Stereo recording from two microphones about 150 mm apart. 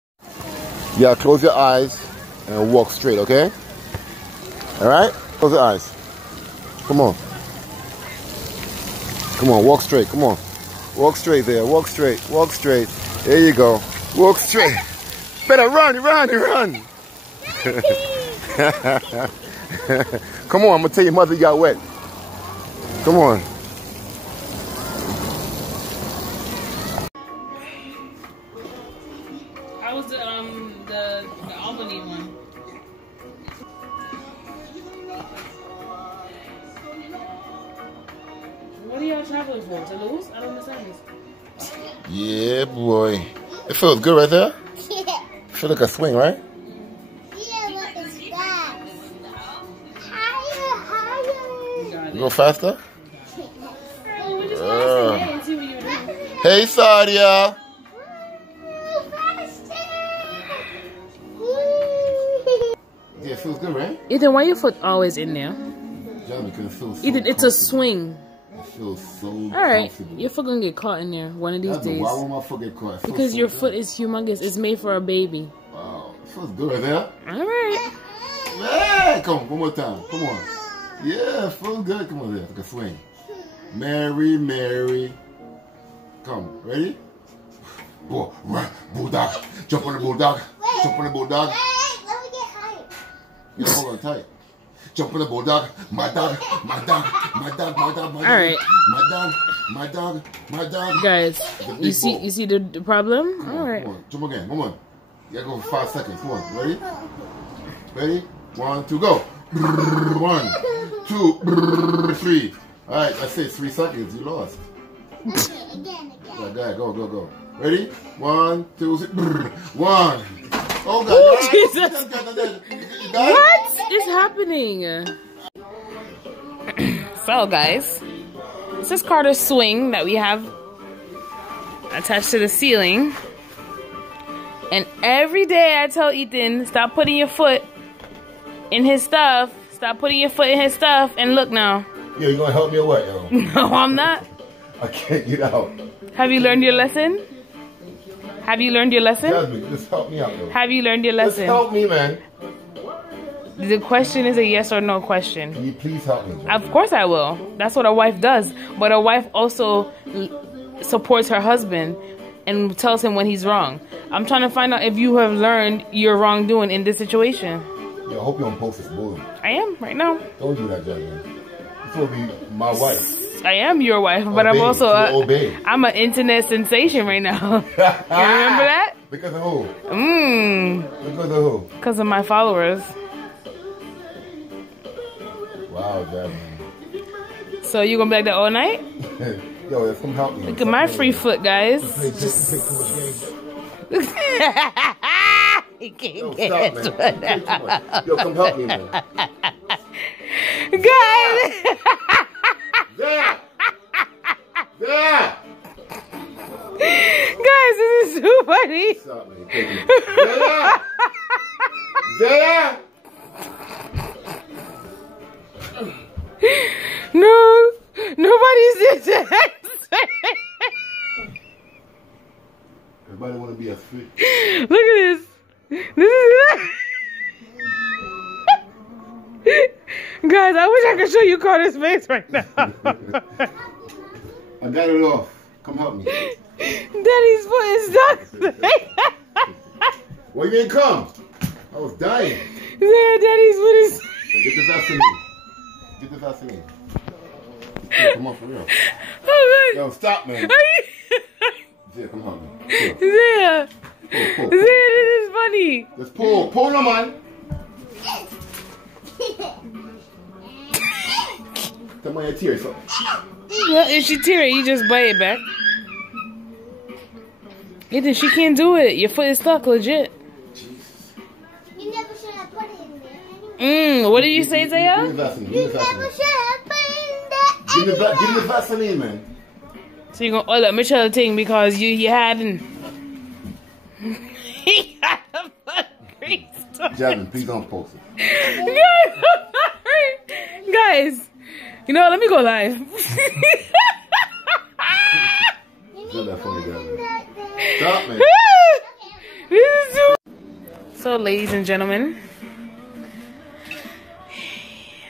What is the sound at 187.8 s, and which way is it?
Speech, 5° right (ahead or behind).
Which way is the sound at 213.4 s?
10° right (ahead or behind).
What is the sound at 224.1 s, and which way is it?
Speech, 15° left (ahead or behind).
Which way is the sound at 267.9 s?
10° right (ahead or behind).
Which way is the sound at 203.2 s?
Centre (ahead or behind).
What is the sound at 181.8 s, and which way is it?
A woman's voice, 10° right (ahead or behind).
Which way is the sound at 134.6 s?
10° right (ahead or behind).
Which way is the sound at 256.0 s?
40° right (ahead or behind).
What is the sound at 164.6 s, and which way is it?
A woman's voice, 20° right (ahead or behind).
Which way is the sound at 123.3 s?
25° left (ahead or behind).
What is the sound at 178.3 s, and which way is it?
A woman's voice, 15° right (ahead or behind).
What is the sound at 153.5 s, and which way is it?
A man's voice, 15° right (ahead or behind).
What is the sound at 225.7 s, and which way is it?
Wheeze, centre (ahead or behind).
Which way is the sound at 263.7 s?
Centre (ahead or behind).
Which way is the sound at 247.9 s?
10° left (ahead or behind).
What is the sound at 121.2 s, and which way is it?
Speech, 50° left (ahead or behind).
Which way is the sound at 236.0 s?
5° right (ahead or behind).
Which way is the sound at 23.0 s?
5° right (ahead or behind).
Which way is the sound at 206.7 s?
Centre (ahead or behind).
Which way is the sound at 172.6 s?
10° right (ahead or behind).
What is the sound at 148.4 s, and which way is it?
A woman's voice, 10° right (ahead or behind).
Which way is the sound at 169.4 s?
10° right (ahead or behind).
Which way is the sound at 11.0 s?
Centre (ahead or behind).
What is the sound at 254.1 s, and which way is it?
Speech, 15° left (ahead or behind).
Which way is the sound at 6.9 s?
20° right (ahead or behind).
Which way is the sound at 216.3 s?
10° right (ahead or behind).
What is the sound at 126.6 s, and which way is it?
Music, 5° right (ahead or behind).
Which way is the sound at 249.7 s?
60° right (ahead or behind).